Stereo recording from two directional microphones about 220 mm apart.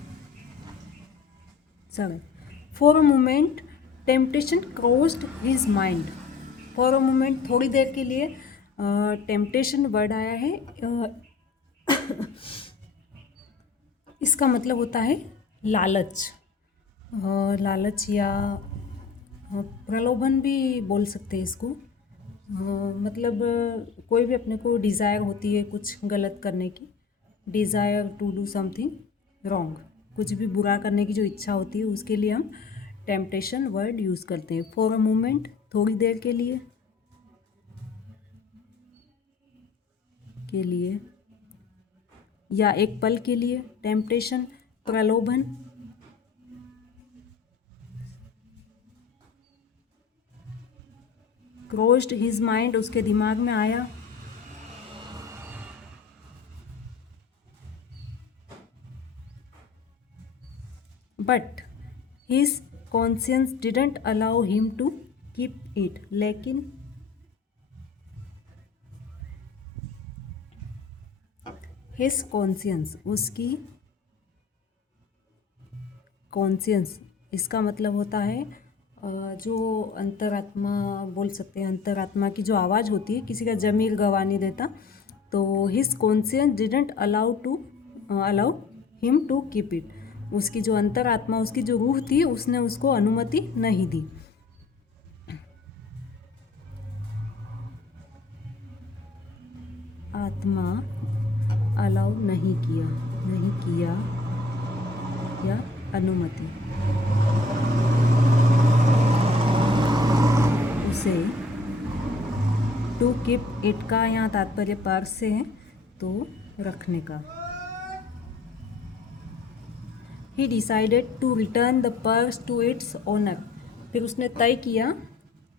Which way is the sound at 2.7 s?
40° left (ahead or behind).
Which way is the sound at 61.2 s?
50° left (ahead or behind).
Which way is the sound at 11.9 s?
25° left (ahead or behind).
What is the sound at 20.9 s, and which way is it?
A woman's voice, 40° left (ahead or behind).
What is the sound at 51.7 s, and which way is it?
A woman's voice, 50° left (ahead or behind).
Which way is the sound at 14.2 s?
35° left (ahead or behind).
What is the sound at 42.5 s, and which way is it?
A woman's voice, 45° left (ahead or behind).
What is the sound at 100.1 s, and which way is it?
Speech, 45° left (ahead or behind).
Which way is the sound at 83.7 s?
40° left (ahead or behind).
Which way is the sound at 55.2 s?
15° right (ahead or behind).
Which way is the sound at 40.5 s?
45° left (ahead or behind).